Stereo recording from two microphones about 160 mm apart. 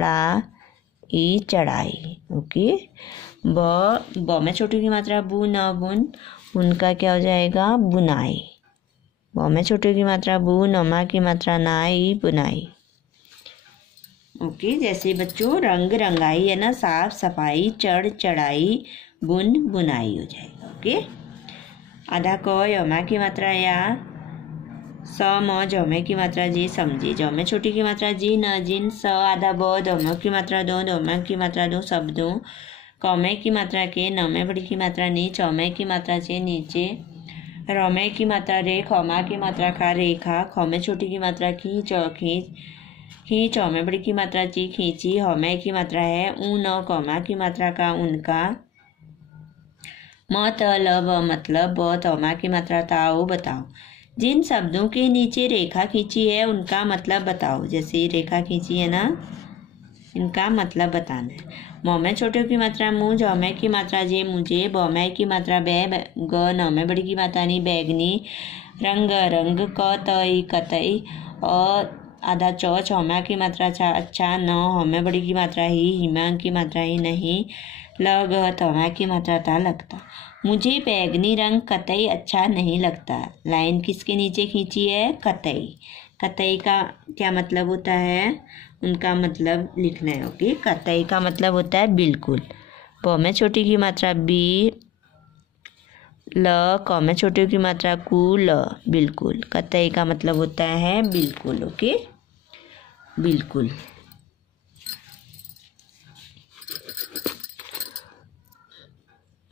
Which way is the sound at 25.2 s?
45° left (ahead or behind).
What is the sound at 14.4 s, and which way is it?
Speech, 45° left (ahead or behind).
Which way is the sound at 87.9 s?
45° left (ahead or behind).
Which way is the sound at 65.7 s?
45° left (ahead or behind).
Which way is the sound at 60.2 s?
45° left (ahead or behind).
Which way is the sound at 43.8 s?
40° left (ahead or behind).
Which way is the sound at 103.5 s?
50° left (ahead or behind).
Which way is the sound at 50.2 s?
40° left (ahead or behind).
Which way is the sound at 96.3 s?
40° left (ahead or behind).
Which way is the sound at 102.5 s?
35° left (ahead or behind).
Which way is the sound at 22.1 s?
40° left (ahead or behind).